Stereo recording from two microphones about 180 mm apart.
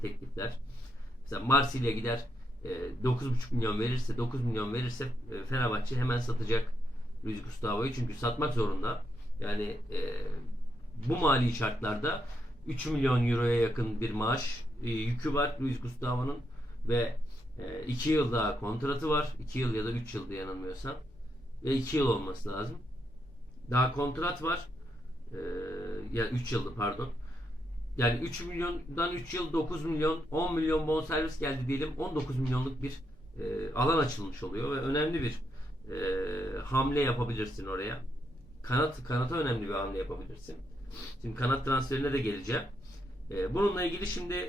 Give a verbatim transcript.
teklifler. Mesela Marsilya gider dokuz buçuk milyon verirse, dokuz milyon verirse Fenerbahçe hemen satacak Luis Gustavo'yu. Çünkü satmak zorunda. Yani e, bu mali şartlarda üç milyon euroya yakın bir maaş e, yükü var Luis Gustavo'nun ve e, iki yıl daha kontratı var. iki yıl ya da üç yıl diye yanılmıyorsam. Ve iki yıl olması lazım. Daha kontrat var. E, ya üç yıldı pardon. Yani üç milyondan üç yıl dokuz milyon, on milyon bonservis geldi diyelim. on dokuz milyonluk bir e, alan açılmış oluyor ve önemli bir e, hamle yapabilirsin oraya. Kanat kanata önemli bir hamle yapabilirsin. Şimdi kanat transferine de geleceğim. E, bununla ilgili şimdi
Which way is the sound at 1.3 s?
15° left (ahead or behind).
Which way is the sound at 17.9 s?
15° left (ahead or behind).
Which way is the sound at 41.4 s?
15° left (ahead or behind).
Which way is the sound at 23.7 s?
15° left (ahead or behind).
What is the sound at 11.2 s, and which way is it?
Speech, 10° left (ahead or behind).